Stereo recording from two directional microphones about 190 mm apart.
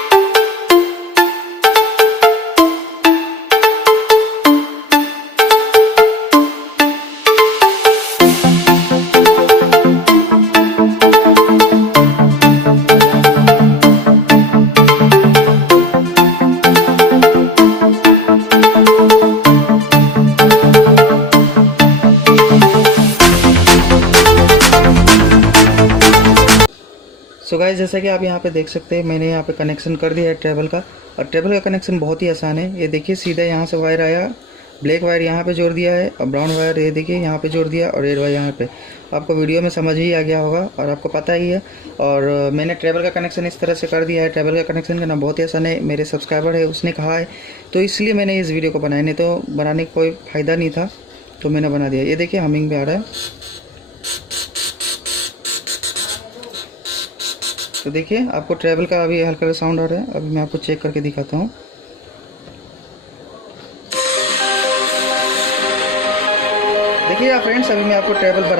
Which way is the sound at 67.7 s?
55° right (ahead or behind).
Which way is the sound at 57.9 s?
55° right (ahead or behind).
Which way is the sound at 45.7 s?
50° right (ahead or behind).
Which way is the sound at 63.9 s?
30° right (ahead or behind).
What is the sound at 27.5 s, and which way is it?
Speech, 50° right (ahead or behind).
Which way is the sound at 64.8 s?
30° right (ahead or behind).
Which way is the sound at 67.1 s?
55° right (ahead or behind).